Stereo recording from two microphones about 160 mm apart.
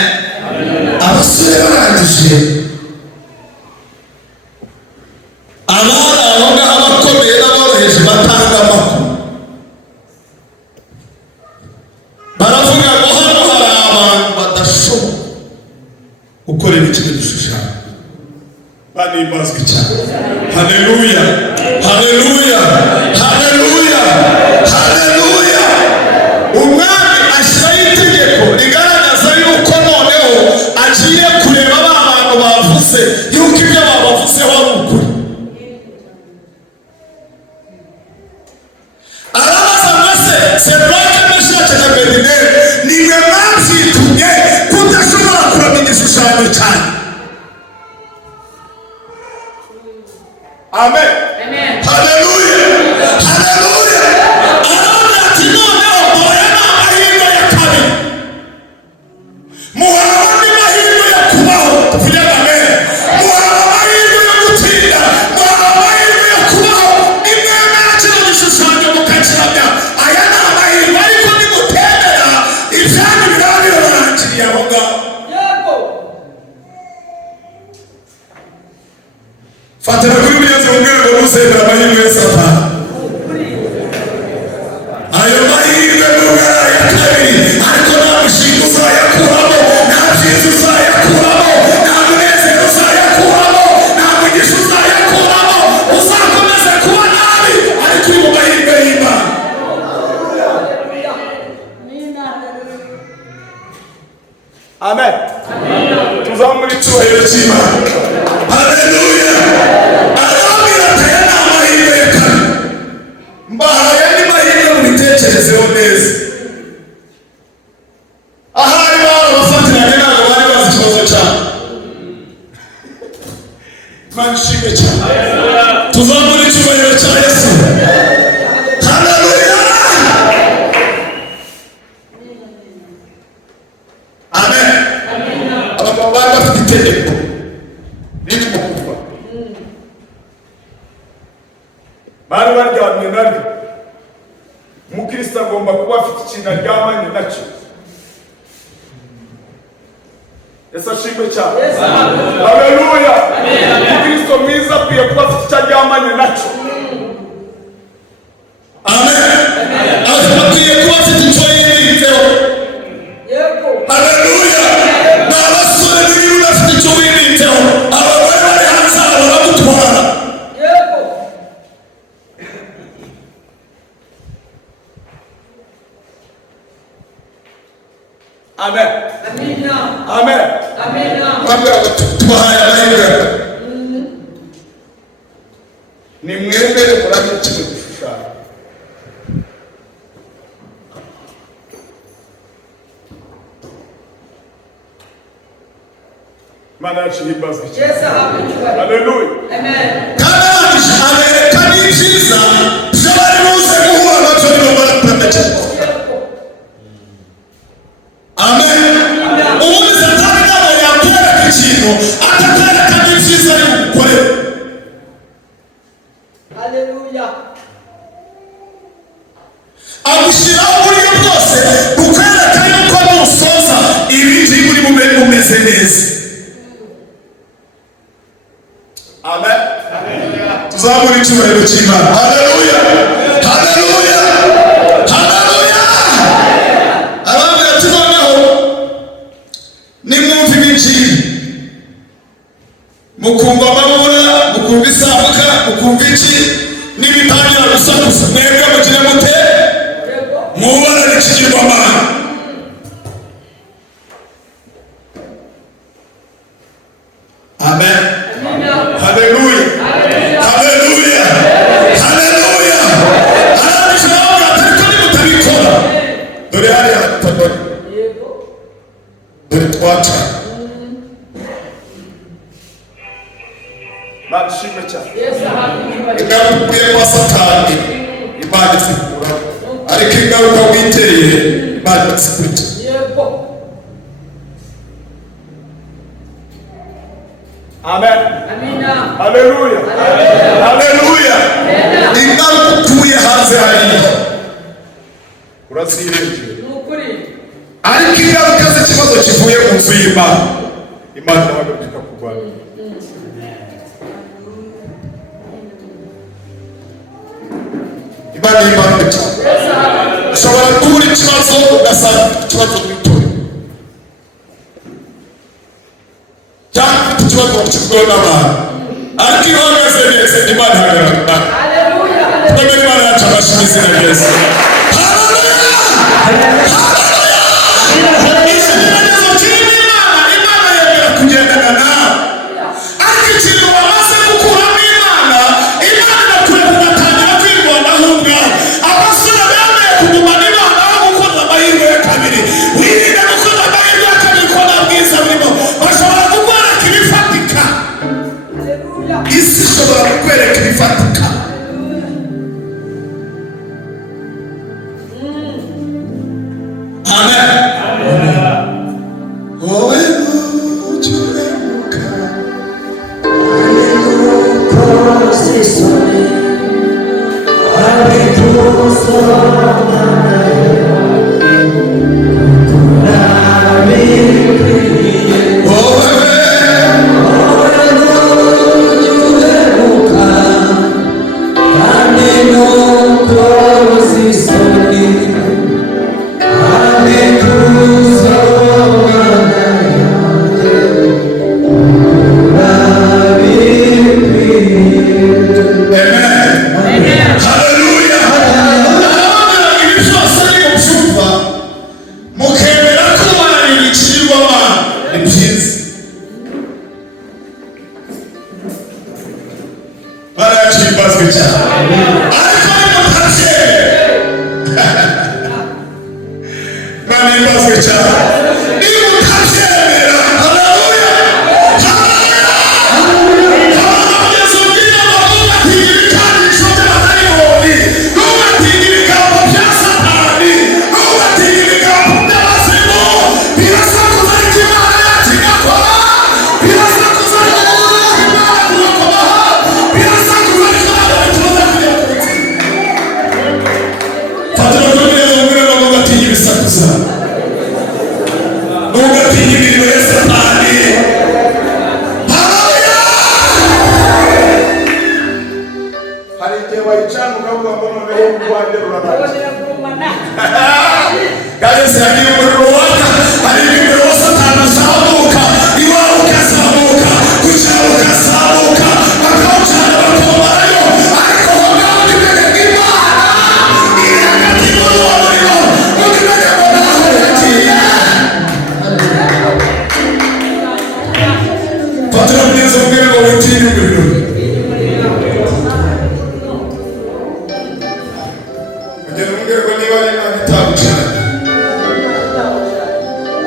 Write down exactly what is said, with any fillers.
abasore barangije abana aho ngaho abakomeye n'aboroheje batanga amakuru baravuga ngo hano hari abantu badashobora gukorera ikintu gishushanyo. Banibazwe cyane. Haleluya, haleluya, haleluya, haleluya. Umwami ashyiraho itegeko rigaragaza yuko noneho agiye kureba ba bantu bavuze yuko ibyo babavuzeho ari ukuri. Arabaza mwese Shadraka, Meshaki na Abedinego, nimwe mwabyitumye kudashobora kuramya igishushanyo cyane. Amen. Amen. Hallelujah. Hallelujah. Aravuga ati noneho muhora n'amahirwe ya kabiri, muhora n'amahirwe ya kubaho. Tuvuge amen. Muhora amahirwe yo gutsinda, muhora amahirwe yo kubaho. Nimwemera kino gishushanyo mukakiramya, aya ni amahirwe. Ariko nimutemera, ibyanyu biraba birarangiriye aho ngaho. Fatira kuri mugenzi w'umwere ngo musebera amahirwe ya Satani. Ayo mahirwe n'ubwara ya kabiri, ariko nta mushinga uzayakuramo, nta byiza uzayakuramo, nta munezero uzayakuramo, nta mugisha uzayakuramo. Uzakomeza kuba nabi ariko uri mu mahirwe y'Imana. Amen. Tuzamura icyubahiro cy'Imana. Haleluya. Arabwira ati aya ni amahirwe ya kabiri, mbahaye andi mahirwe mubitekerezeho neza. Ahari barabafatiranye ntabwo bari bazi ikibazo cyane. Imana ishimwe cyane. Tuzamura icyubahiro cya Yesu. Haleluya. Amen. Abagabo bari bafite itegeko ririmo kuva, bari baryamye naryo. Umukristo agomba kuba afite ikintu aryamanye nacyo. Yesu ashimwe cyane. Haleluya. Umukristo mwiza akwiye kuba afite icyo aryamanye nacyo. Amen. Akwiye kuba afite icyo yirinzeho. Haleluya. N'abasore b'ibiri bafite icyo wirinzeho. Abagore bari hanze aho baragutwara. Amen. Amina. Amen. Amina. Tubahaye amahirwe. Ni mwemere muramye kino gishushanyo. Mana chihimbaza. Yes, hallelujah. Amen. Kana Amerika ni byiza, byabari muze guhura nabyo nibo barapanda. Amen. Ubundi Satani nabo yakwereka ikintu atakwereka n'ibyiza ari gukora. Hallelujah. Agushyiraho uburyo bwose bukwereka yuko nusoza ibindi muri mubere mumeze neza. Amen. Tuzamura icyubahiro cy'Imana. Haleluya. Haleluya. Haleluya. Abandi ati noneho nimwumva ibinjiri, mukumva amabura, mukumva isabuka, mukumva iki n'ibitangira gusakuza, mwebwe mugire mute mubara n'ikigirwamana. Amen. Haleluya. Haleluya. Haleluya. Arabishaka tarikoni mutabikora. Dore hari abatoni. Yego. Dore twacha. Bashime cyane. Yes, haleluya. Ngaruye kwa Satani. Imana isikura. Ariko ingaruka witeye Imana isikura. Yego. Amen. Amina. Haleluya. Haleluya. Ingaruka tuye hanze hari. Urasirenje. Nukuri. Ariko ingaruka z'ikibazo kivuye mu nzu y'Imana. Imana irabagabika kurwanya. Imana y'Imana cyane. Ushobora kubura ikibazo ugasanga ikibazo mw'itorero. Cyangwa ikibazo kivugwa n'abantu. Ariko iyo uhagaze neza Imana ihagarara. Haleluya. Twebwe Imana yacu abashima izina ryiza. Haleluya. Haleluya. Ikimenyetso kirimo Imana, Imana yemera kugendana nawe. Ariko ikintu wamaze gukuramo Imana, Imana irakure kugatangira kwirwanaho ubwawe. Abasore bemeye kugumana Imana aho gukora amahirwe ya kabiri. Wirinde gukora amahirwe ya kabiri ko nta bwiza burimo. Bashobora kukwereka ibifatika. Isi ishobora kukwereka ibifatika. Amen. Wowe ucyuremuka sisone abitusonayo kunabikwiye wowe wowe ucyuremuka kandi nuko sisone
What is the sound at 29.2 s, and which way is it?
Music, 25° left (ahead or behind).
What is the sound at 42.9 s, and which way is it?
Music, 20° left (ahead or behind).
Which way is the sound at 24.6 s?
25° left (ahead or behind).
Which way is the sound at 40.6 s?
35° left (ahead or behind).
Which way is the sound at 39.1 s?
35° left (ahead or behind).